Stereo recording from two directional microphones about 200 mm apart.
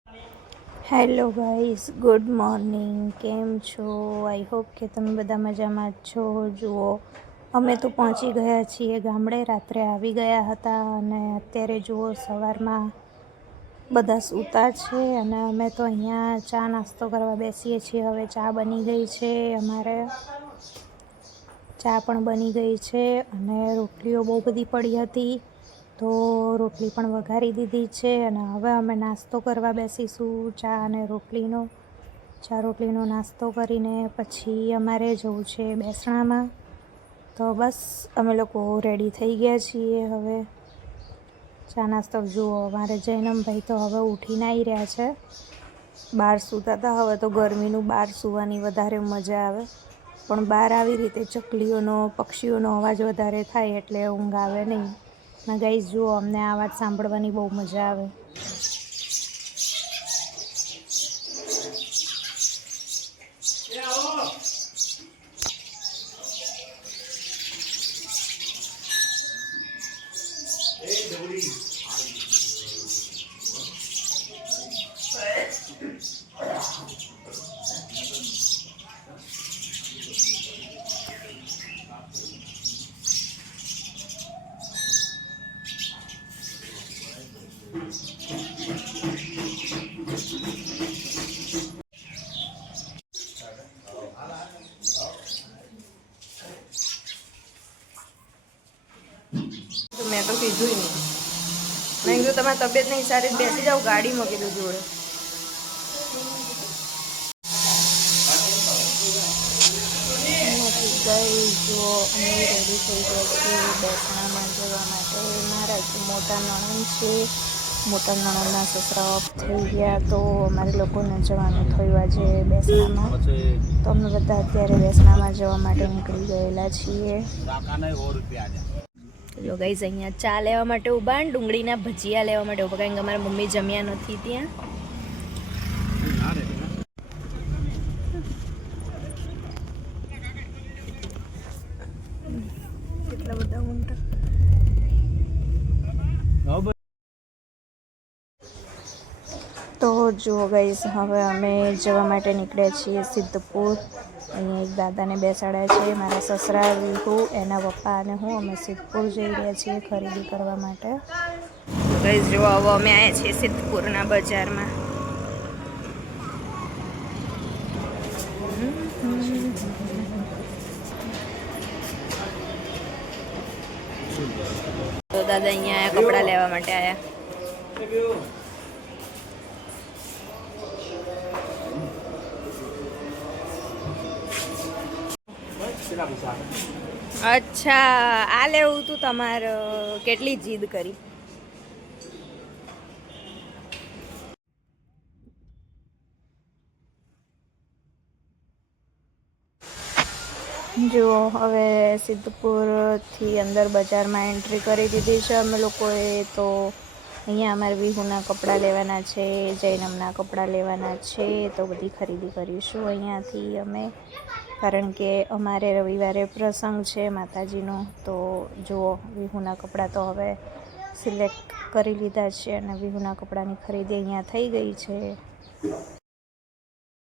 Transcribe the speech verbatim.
Hello guys, good morning. કેમ છો? I hope કે તમે બધા મજામાં જ છો. જુઓ, અમે તો પહોંચી ગયા છીએ ગામડે. રાત્રે આવી ગયા હતા અને અત્યારે જુઓ સવારમાં બધા સૂતા છે અને અમે તો અહીંયા ચા નાસ્તો કરવા બેસીએ છીએ. હવે ચા બની ગઈ છે, અમારે ચા પણ બની ગઈ છે અને રોટલીઓ બહુ બધી પડી હતી તો રોટલી પણ વઘારી દીધી છે અને હવે અમે નાસ્તો કરવા બેસીશું. ચા અને રોટલીનો ચા રોટલીનો નાસ્તો કરીને પછી અમારે જવું છે બેસણામાં. તો બસ અમે લોકો રેડી થઈ ગયા છીએ. હવે ચા નાસ્તો જુઓ, અમારે જૈનમભાઈ તો હવે ઉઠીને આવી રહ્યા છે. બહાર સૂતા હતા, હવે તો ગરમીનું બહાર સૂવાની વધારે મજા આવે, પણ બહાર આવી રીતે ચકલીઓનો પક્ષીઓનો અવાજ વધારે થાય એટલે ઊંઘ આવે નહીં. ના ગાઈસ, જુઓ, અમને આ વાત સાંભળવાની બહુ મજા આવે. મેં તો કીધું નહીં, મેં કીધું તમારી તબિયત નહીં સારી, બેસી જાઓ ગાડીમાં. કીધું જોડે ગઈ. જો અમે રેડી થઈ ગયા છીએ બેસણામાં જવા માટે. મારા મોટા નણંદ છે, મોટા નણંદના સસરા ઓફ થઈ ગયા તો અમારે લોકોને જવાનું થયું આજે બેસણામાં. તો અમે બધા અત્યારે બેસણામાં જવા માટે નીકળી ગયેલા છીએ. જો ગાઈઝ, અહીંયા ચા લેવા માટે ઊભા ને ડુંગળીના ભજીયા લેવા માટે ઊભા, કારણ કે અમારા મમ્મી જમ્યા નથી ત્યાં. કેટલા બધા ઊંટા. તો જુઓ ગાઈઝ, હવે અમે જવા માટે નીકળ્યા છીએ સિદ્ધપુર. અહીંયા એક દાદાને બેસાડ્યા છે, મારા સસરા, હું, એના પપ્પા અને હું. અમે સિદ્ધપુર જઈ રહ્યા છીએ ખરીદી કરવા માટે. ગાઈઝ જો, હવે અમે આવ્યા છીએ સિદ્ધપુરના બજારમાં. તો દાદા અહીંયા આવ્યા કપડાં લેવા માટે આવ્યા. અચ્છા, આ લેવું તું તમારે? કેટલી જીદ કરી. જુઓ, હવે સિદ્ધપુરથી અંદર બજારમાં એન્ટ્રી કરી દીધી છે અમે લોકોએ. તો અહીંયા અમારે વિહુના કપડાં લેવાના છે, જૈનમના કપડાં લેવાના છે, તો બધી ખરીદી કરીશું અહીંયાથી અમે, કારણ કે અમારે રવિવારે પ્રસંગ છે માતાજીનો. તો જુઓ, વિહુના કપડાં તો હવે સિલેક્ટ કરી લીધા છે અને વિહુના કપડાની ખરીદી અહીંયા થઈ ગઈ છે.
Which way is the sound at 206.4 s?
25° right (ahead or behind).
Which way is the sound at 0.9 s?
25° right (ahead or behind).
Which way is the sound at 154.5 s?
20° right (ahead or behind).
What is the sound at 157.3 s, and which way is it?
Speech, 20° right (ahead or behind).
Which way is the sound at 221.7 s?
20° right (ahead or behind).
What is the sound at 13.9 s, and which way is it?
Speech, 25° right (ahead or behind).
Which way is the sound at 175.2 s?
Centre (ahead or behind).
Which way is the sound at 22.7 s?
25° right (ahead or behind).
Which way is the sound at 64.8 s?
55° left (ahead or behind).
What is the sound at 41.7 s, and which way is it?
Speech, 20° right (ahead or behind).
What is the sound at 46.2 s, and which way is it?
A woman's voice, 25° right (ahead or behind).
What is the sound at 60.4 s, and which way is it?
Bird, 35° left (ahead or behind).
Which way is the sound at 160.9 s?
20° right (ahead or behind).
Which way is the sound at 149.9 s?
20° right (ahead or behind).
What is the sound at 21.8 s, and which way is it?
Speech, 20° right (ahead or behind).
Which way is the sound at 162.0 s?
10° left (ahead or behind).